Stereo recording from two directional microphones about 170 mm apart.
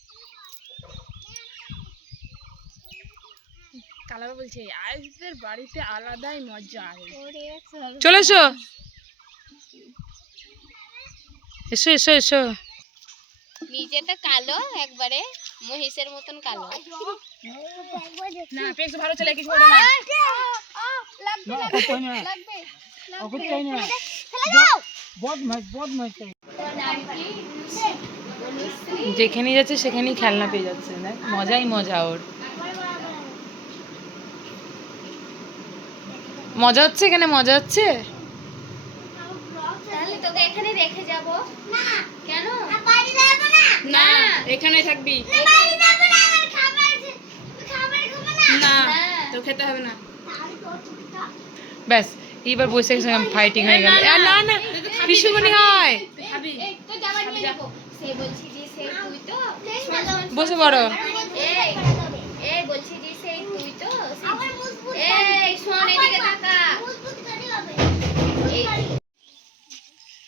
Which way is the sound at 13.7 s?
50° left (ahead or behind).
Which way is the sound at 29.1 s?
Centre (ahead or behind).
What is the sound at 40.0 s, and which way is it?
A child's voice, 90° left.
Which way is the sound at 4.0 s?
45° right (ahead or behind).